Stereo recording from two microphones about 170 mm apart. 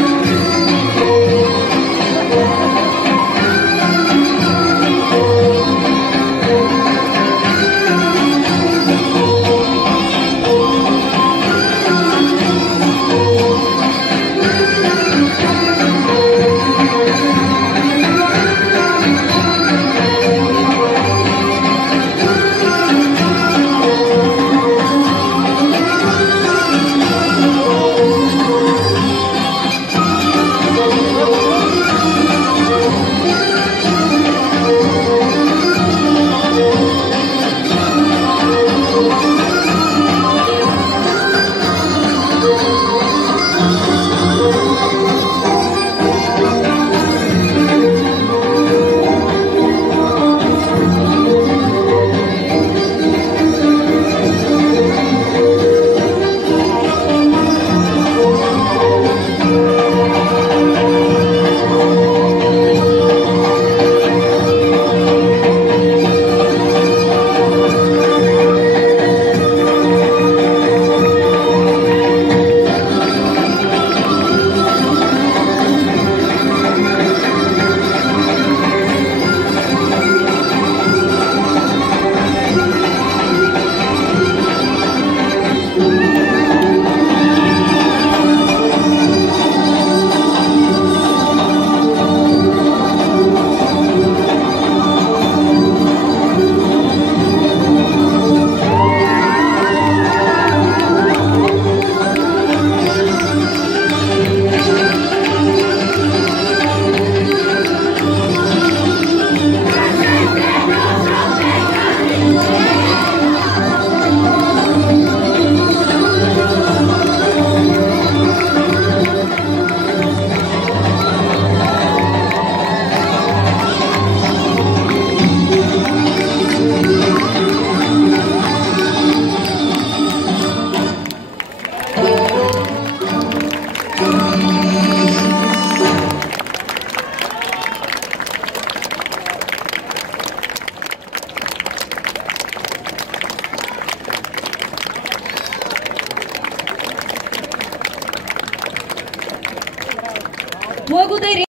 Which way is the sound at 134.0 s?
10° right (ahead or behind).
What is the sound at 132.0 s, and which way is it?
Music, 35° right (ahead or behind).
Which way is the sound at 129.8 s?
30° right (ahead or behind).